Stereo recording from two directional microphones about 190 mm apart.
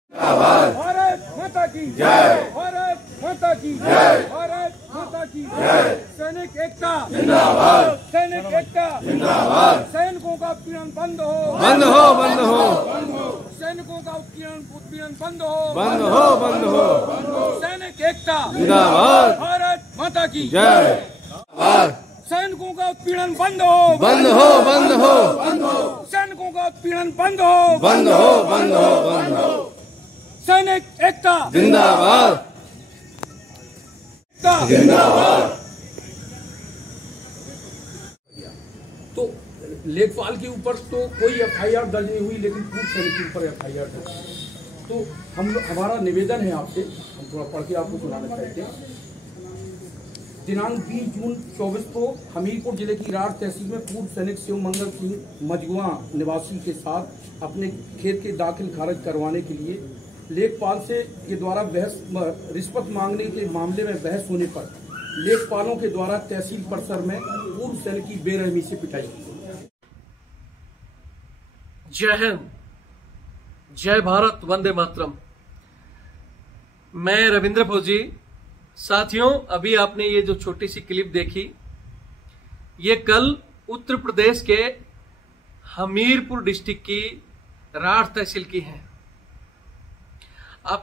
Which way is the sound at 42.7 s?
15° left (ahead or behind).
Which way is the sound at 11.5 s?
Centre (ahead or behind).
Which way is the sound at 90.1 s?
5° right (ahead or behind).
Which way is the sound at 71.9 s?
10° right (ahead or behind).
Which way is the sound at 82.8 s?
5° right (ahead or behind).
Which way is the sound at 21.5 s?
Centre (ahead or behind).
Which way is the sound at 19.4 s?
15° right (ahead or behind).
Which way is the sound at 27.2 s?
15° left (ahead or behind).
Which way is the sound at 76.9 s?
10° right (ahead or behind).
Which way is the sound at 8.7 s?
Centre (ahead or behind).